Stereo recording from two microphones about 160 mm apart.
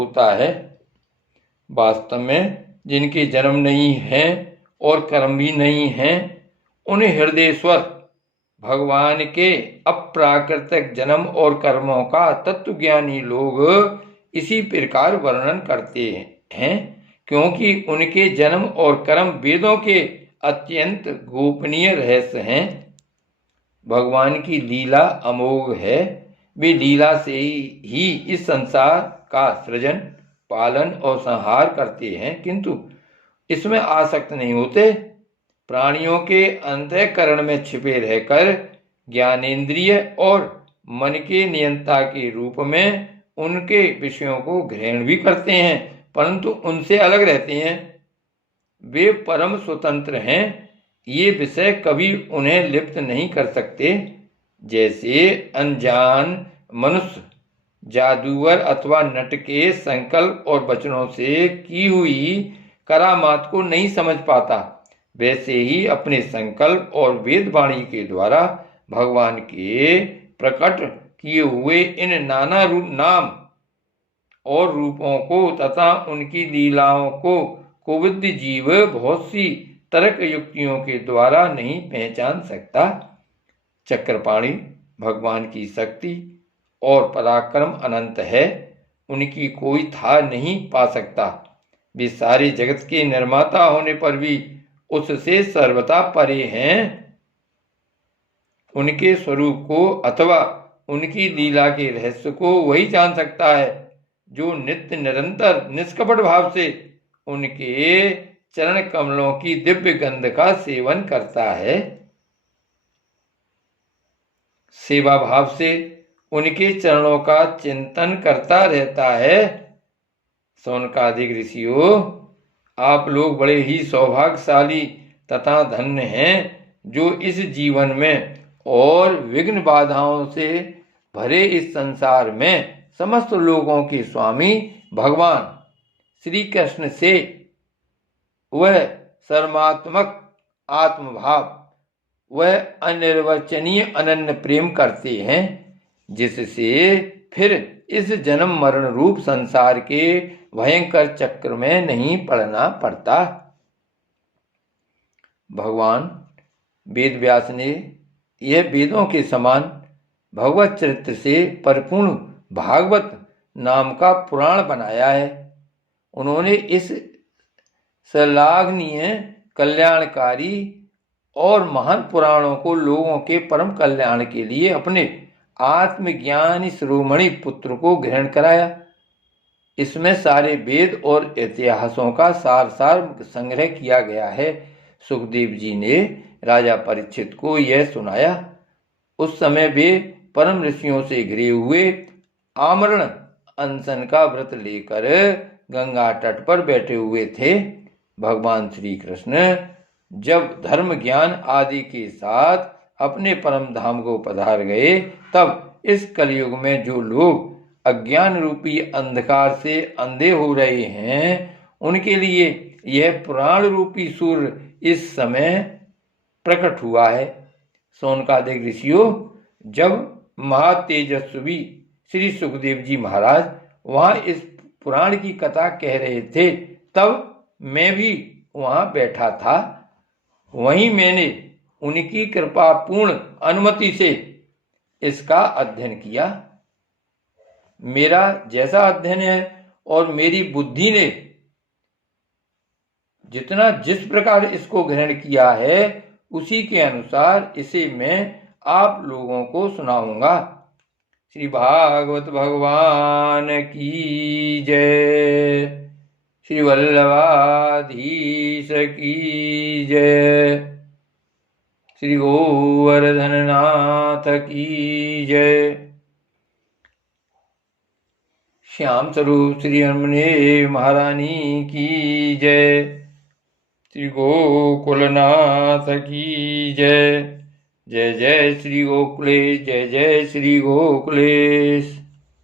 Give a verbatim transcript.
होता है। वास्तव में जिनके जन्म नहीं है और कर्म भी नहीं हैं, उन्हें हृदयेश्वर भगवान के अप्राकृतिक जन्म और कर्मों का तत्वज्ञानी लोग इसी प्रकार वर्णन करते हैं, क्योंकि उनके जन्म और कर्म वेदों के अत्यंत गोपनीय रहस्य हैं। भगवान की लीला अमोघ है। वे लीला से ही इस संसार का सृजन, पालन और संहार करते हैं, किंतु इसमें आसक्त नहीं होते। प्राणियों के अंतःकरण में छिपे रहकर ज्ञानेंद्रिय और मन के नियंता के रूप में उनके विषयों को ग्रहण भी करते हैं, परंतु उनसे अलग रहते हैं। वे परम स्वतंत्र हैं। ये विषय कभी उन्हें लिप्त नहीं कर सकते। जैसे अनजान मनुष्य जादूगर अथवा नट के संकल्प और वचनों से की हुई करामात को नहीं समझ पाता, वैसे ही अपने संकल्प और वेदवाणी के द्वारा भगवान के प्रकट किए हुए इन नाना रूप नाम और रूपों को तथा उनकी लीलाओं को कुबुद्ध जीव बहुत सी तर्क युक्तियों के द्वारा नहीं पहचान सकता। चक्रपाणी भगवान की शक्ति और पराक्रम अनंत है, उनकी कोई था नहीं पा सकता। वे सारे जगत के निर्माता होने पर भी उससे सर्वथा परे हैं। उनके स्वरूप को अथवा उनकी लीला के रहस्य को वही जान सकता है जो नित्य निरंतर निष्कपट भाव से उनके चरण कमलों की दिव्य गंध का सेवन करता है। सेवा भाव से उनके चरणों का चिंतन करता रहता है। सौनकादिक ऋषियों, आप लोग बड़े ही सौभाग्यशाली तथा धन्य हैं जो इस जीवन में और विघ्न बाधाओं से भरे इस संसार में समस्त लोगों के स्वामी भगवान श्री कृष्ण से वह सर्वात्मक आत्मभाव, वह अनिर्वचनीय अनन्य प्रेम करते हैं, जिससे फिर इस जन्म मरण रूप संसार के भयंकर चक्र में नहीं पड़ना पड़ता। भगवान वेद व्यास ने यह वेदों के समान भगवत चरित्र से परिपूर्ण भागवत नाम का पुराण बनाया है। उन्होंने इस सलाघनीय कल्याणकारी और महान पुराणों को लोगों के परम कल्याण के लिए अपने आत्मज्ञानी शिरोमणि पुत्र को ग्रहण कराया। इसमें सारे वेद और इतिहासों का सार सार संग्रह किया गया है। सुखदेव जी ने राजा परीक्षित को यह सुनाया। उस समय वे परम ऋषियों से घिरे हुए आमरण अनशन का व्रत लेकर गंगा तट पर बैठे हुए थे। भगवान श्री कृष्ण जब धर्म ज्ञान आदि के साथ अपने परम धाम को पधार गए, तब इस कलयुग में जो लोग अज्ञान रूपी अंधकार से अंधे हो रहे हैं, उनके लिए यह पुराण रूपी सूर्य इस समय प्रकट हुआ है। सौनकादिक ऋषियों, जब महातेजस्वी श्री सुखदेव जी महाराज वहां इस पुराण की कथा कह रहे थे, तब मैं भी वहां बैठा था। वहीं मैंने उनकी कृपा पूर्ण अनुमति से इसका अध्ययन किया। मेरा जैसा अध्ययन है और मेरी बुद्धि ने जितना जिस प्रकार इसको ग्रहण किया है, उसी के अनुसार इसे मैं आप लोगों को सुनाऊंगा। श्री भागवत भगवान की जय। श्री वल्लभाधीश की जय। श्री गोवर्धननाथ की जय। श्याम स्वरूप श्री हरमने महारानी की जय। श्री गोकुलनाथ की जय। जय जय श्री गोकुलेश, जय जय श्री गोकुलेश।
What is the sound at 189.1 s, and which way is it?
A man's voice, 30° right (ahead or behind).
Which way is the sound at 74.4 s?
40° right (ahead or behind).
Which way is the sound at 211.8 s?
35° right (ahead or behind).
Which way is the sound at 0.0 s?
35° right (ahead or behind).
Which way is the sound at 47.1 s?
40° right (ahead or behind).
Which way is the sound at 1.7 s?
35° right (ahead or behind).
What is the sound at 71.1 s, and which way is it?
Speech, 45° right (ahead or behind).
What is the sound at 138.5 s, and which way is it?
A man's voice, 35° right (ahead or behind).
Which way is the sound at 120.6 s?
40° right (ahead or behind).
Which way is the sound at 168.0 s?
30° right (ahead or behind).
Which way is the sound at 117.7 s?
45° right (ahead or behind).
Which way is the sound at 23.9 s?
40° right (ahead or behind).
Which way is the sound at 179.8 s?
30° right (ahead or behind).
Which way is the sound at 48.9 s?
40° right (ahead or behind).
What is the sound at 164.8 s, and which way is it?
Speech, 30° right (ahead or behind).